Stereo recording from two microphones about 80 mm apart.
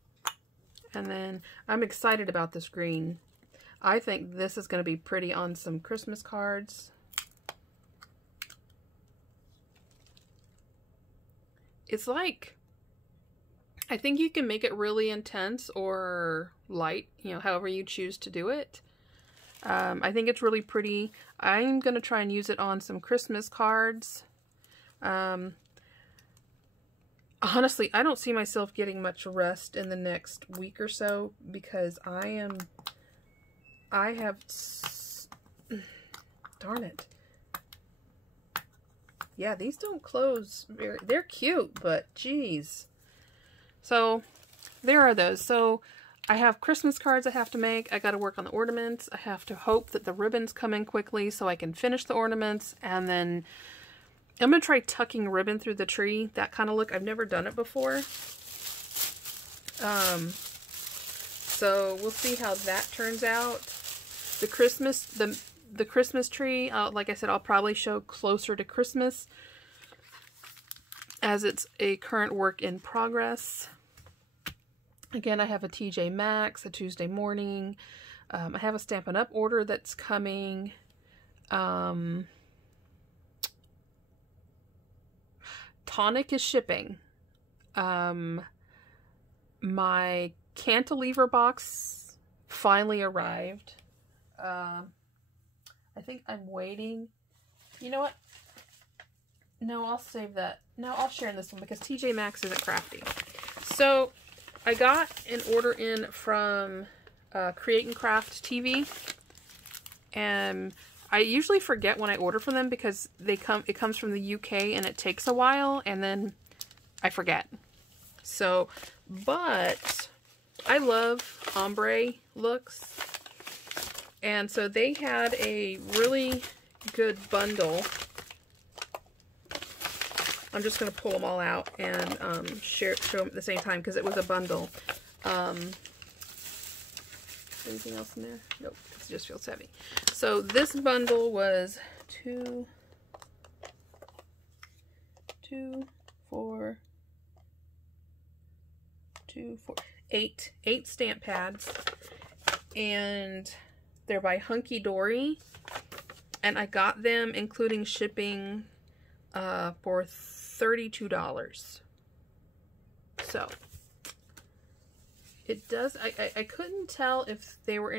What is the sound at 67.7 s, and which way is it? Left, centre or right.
Speech, right.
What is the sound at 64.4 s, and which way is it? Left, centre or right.
Speech, centre.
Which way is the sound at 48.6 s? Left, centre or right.
Right.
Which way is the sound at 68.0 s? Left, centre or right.
Right.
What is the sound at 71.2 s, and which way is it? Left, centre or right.
Speech, centre.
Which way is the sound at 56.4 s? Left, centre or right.
Centre.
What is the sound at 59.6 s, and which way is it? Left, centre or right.
Crumpling, centre.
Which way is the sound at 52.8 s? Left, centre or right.
Right.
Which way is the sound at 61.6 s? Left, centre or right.
Centre.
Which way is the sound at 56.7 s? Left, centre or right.
Centre.